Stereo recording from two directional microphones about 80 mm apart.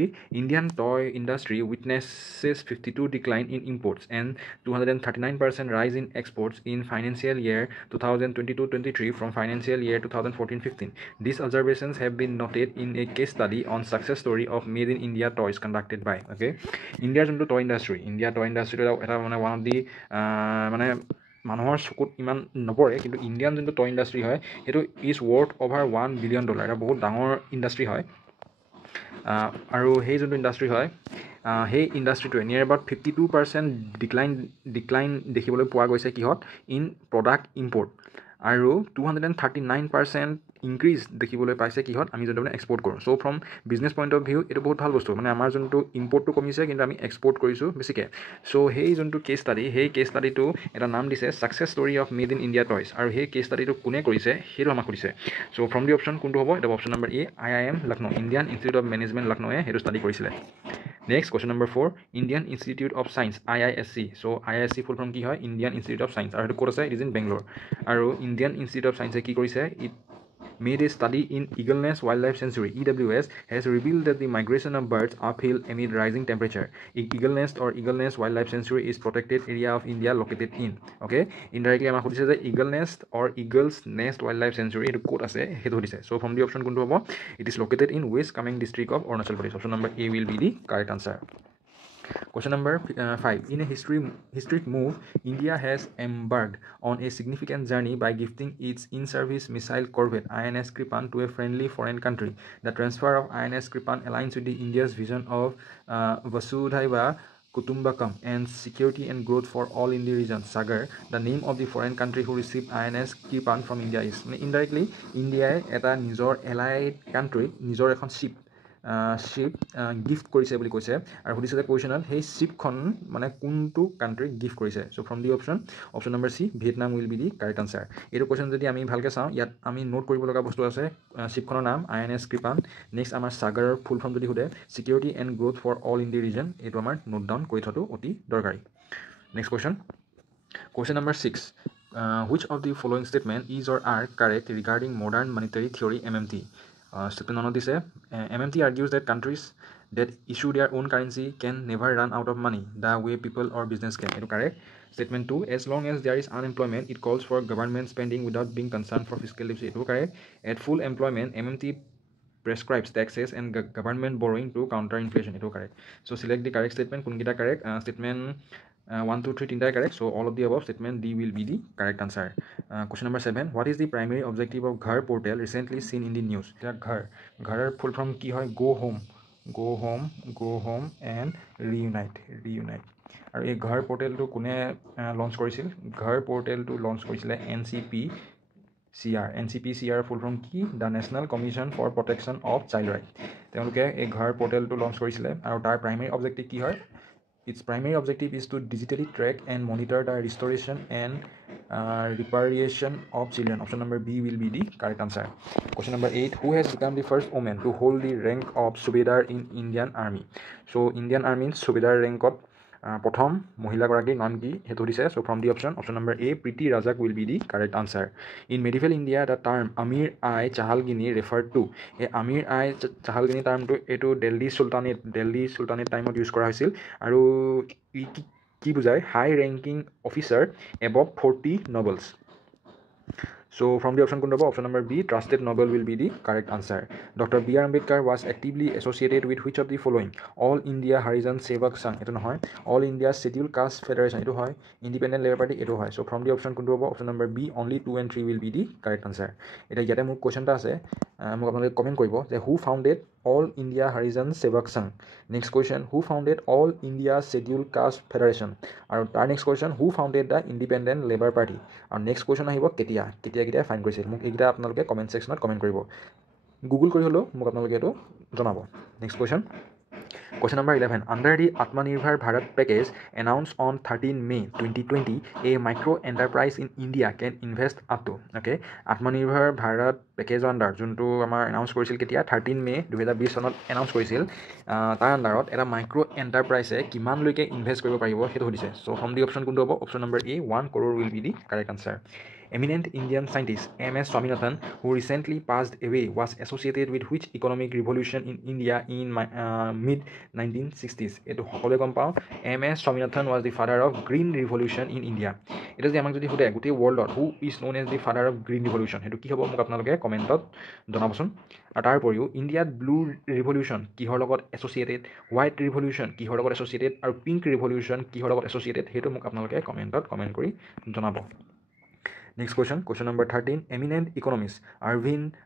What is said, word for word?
Indian toy industry witnesses fifty-two decline in imports and two hundred thirty-nine percent rise in exports in financial year two thousand twenty-two twenty-three from financial year two thousand fourteen fifteen. These observations have been noted in a case study on success story of Made in India toys conducted by okay India's into toy industry. India toy industry one of the uh, মানুহৰ চকুত ইমান নপৰে কিন্তু Indian যোনটো toy industry হয় সেইটো is worth over one billion dollar এটা বহুত ডাঙৰ ইণ্ডাষ্ট্ৰি হয় আৰু সেই যোনটো ইণ্ডাষ্ট্ৰি হয় সেই ইণ্ডাষ্ট্ৰিটোৱে নিয়াৰ about fifty two percent decline decline দেখিবলৈ পোৱা গৈছে কিহত ইন প্ৰডাক্ট ইম্পৰ্ট আৰু two hundred thirty nine percent increase দেখিবলৈ পাইছে কিহত আমি যোনটো মানে এক্সপৰ্ট কৰোঁ চ' from business point of view এইটো বহুত ভাল বস্তু মানে আমাৰ যোনটো ইম্পৰ্টটো কমিছে কিন্তু আমি এক্সপৰ্ট কৰিছোঁ বেছিকৈ চ' সেই যোনটো কেছ ষ্টাডি সেই কেছ ষ্টাডিটো এটা নাম দিছে success story of made in India toys আৰু সেই কেছ ষ্টাডিটো কোনে কৰিছে সেইটো আমাক সুধিছে চ' ফ্ৰম দি অপশ্যন কোনটো হ'ব এটা option number A I I am Lucknow Indian institute of management লক্ষ্ণৌৱে সেইটো ষ্টাডি কৰিছিলে next question number four Indian institute of science I I S C so I I S C full form কি হয় Indian institute of science আৰু সেইটো ক'ত আছে it is in Bangalore আৰু Indian institute of চায়েন্সে কি কৰিছে it made a study in Eagleness Wildlife Sanctuary E W S has revealed that the migration of birds uphill amid rising temperature. Eagleness or Eagleness Wildlife Sanctuary is protected area of India located in okay indirectly ama khudise je Eagleness or Eagles Nest Wildlife Sanctuary etu kot ase hetu khudise so from the option kuntu hobo it is located in West Kameng district of Arunachal Pradesh option number A will be the correct answer. Question number uh, five. In a history historic move, India has embarked on a significant journey by gifting its in-service missile corvette I N S Kripan to a friendly foreign country. The transfer of I N S Kripan aligns with the India's vision of uh, Vasudhaiva Kutumbakam and security and growth for all in the region. Sagar, the name of the foreign country who received I N S Kripan from India is indirectly India eta nijor allied country nijor ekhon ship ship gift কৰিছে বুলি কৈছে আৰু সুধিছে যে কুৱেশ্যনত সেই শিপখন মানে কোনটো country gift কৰিছে চ' from the option option number C Vietnam will be the correct answer এইটো কুৱেশ্যন যদি আমি ভালকৈ চাওঁ ইয়াত আমি নোট কৰিব লগা বস্তু আছে শিপখনৰ নাম আই এন এছ কৃপান নেক্সট আমাৰ সাগৰৰ ফুল ফৰ্ম যদি সোধে security and growth for all in the region এইটো আমাৰ নোট ডাউন কৰি থোৱাটো অতি দৰকাৰী next question question number six which of the following statement is or are correct regarding modern monetary theory M M T Uh, statement on this uh, M M T argues that countries that issue their own currency can never run out of money the way people or business can. Is correct? Statement two, as long as there is unemployment, it calls for government spending without being concerned for fiscal deficit. Is correct? At full employment, M M T prescribes taxes and government borrowing to counter inflation. Is correct? So select the correct statement. Kungita correct uh, statement Uh, one, two, three, tinta correct. So all of the above statement D will be the correct answer. Uh, question number seven. What is the primary objective of Ghar portal recently seen in the news? Ghar. Ghar full from ki hoy go home, go home, go home and reunite, reunite. Aru ei Ghar portal to kune launch korisil? Ghar portal to launch korisile N C P C R. N C P C R full from ki? The National Commission for Protection of Child Rights. Teoloke ei Ghar portal to launch korisile aru tar primary objective ki hoy? Its primary objective is to digitally track and monitor the restoration and uh, repatriation of children. Option number B will be the correct answer. Question number eight. Who has become the first woman to hold the rank of Subedar in Indian Army? So Indian Army Subedar rank of Prothom Mohila Goraki Naam ki hetu dise. So from the option, option number A, Preeti Razak will be the correct answer. In medieval India, the term Amir-I Chahalgini referred to a Amir-I Chahalgini term to etu Delhi Sultanate, Delhi Sultanate time use kora hoisil aru ki bujai high ranking officer above forty nobles. So from the option kundoba, option number B, trusted noble will be the correct answer. Doctor B R Ambedkar was actively associated with which of the following? All India Harijan Sevak Sangh, etu nohoy. All India Scheduled Caste Federation, etu hoy. Independent Labour Party, etu hoy. So from the option kundoba, option number B, only two and three will be the correct answer. Eta yate muk question ta ase, muk apnaloke comment koribo je who founded All India Harijan Sevak Sangh. Next question, who founded All India Scheduled Caste Federation? Our next question, who founded the Independent Labour Party? Our next question ahibo ketia ketia ketia find korise muk egita apnaloke comment section ot comment koribo, google kori holo muk apnaloke etu jonabo. Next question, question number eleven. Under the Atmanirbhar Bharat package announced on thirteenth May twenty twenty, a micro enterprise in India can invest up to, okay, Atmanirbhar Bharat package under junto amar announce korisil ketia thirteenth May two thousand twenty sonot announce korisil tar underot eta micro enterprise e kiman loike invest koribo paribo hetu hodise. So from the option kundu hobo, option number A, one crore will be the correct answer. Eminent Indian scientist M S Swaminathan, who recently passed away, was associated with which economic revolution in India in uh, mid nineteen sixties? Etu hokole gom pao M S Swaminathan was the father of Green Revolution in India. It is the among jodi hude gote world who is known as the father of Green Revolution. Hetu ki hobo muk apnaloke comment ot jonaboson. Atar poriu India Blue Revolution kihor logot associated, White Revolution kihor logot associated aru Pink Revolution kihor logot associated, hetu muk apnaloke comment ot comment kori jonabo. Next question, question number thirteen. Eminent economist Arvind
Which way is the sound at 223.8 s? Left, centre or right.
Centre.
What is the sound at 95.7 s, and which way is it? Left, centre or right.
Speech, centre.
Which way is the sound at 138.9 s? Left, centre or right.
Centre.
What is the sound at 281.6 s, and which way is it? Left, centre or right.
Speech, left.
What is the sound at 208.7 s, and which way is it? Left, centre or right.
Speech, right.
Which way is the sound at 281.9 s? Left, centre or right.
Centre.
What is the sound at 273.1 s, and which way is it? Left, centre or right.
Speech, centre.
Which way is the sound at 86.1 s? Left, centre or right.
Centre.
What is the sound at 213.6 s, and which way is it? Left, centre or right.
Speech, right.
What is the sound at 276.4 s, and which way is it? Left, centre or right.
Speech, left.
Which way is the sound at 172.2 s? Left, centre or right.
Centre.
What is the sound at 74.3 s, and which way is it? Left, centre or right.
Speech, right.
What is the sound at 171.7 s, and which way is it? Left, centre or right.
Speech, right.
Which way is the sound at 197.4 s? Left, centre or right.
Right.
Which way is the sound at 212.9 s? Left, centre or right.
Centre.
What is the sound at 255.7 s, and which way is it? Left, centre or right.
Speech, right.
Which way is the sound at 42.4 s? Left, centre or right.
Centre.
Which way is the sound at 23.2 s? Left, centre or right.
Centre.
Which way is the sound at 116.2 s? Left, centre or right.
Right.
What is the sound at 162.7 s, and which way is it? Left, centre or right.
Speech, centre.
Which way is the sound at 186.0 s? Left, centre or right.
Right.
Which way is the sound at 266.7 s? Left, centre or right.
Right.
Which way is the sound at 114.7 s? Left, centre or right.
Right.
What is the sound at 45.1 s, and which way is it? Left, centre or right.
Speech, right.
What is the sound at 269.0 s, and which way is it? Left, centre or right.
Speech, right.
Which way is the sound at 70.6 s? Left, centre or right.
Centre.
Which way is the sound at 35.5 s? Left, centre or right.
Centre.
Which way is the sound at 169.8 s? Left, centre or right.
Centre.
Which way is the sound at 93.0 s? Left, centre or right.
Right.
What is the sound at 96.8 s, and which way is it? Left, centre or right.
Speech, right.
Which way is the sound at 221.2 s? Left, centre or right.
Right.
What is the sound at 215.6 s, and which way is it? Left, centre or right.
Speech, centre.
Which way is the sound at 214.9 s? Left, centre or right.
Right.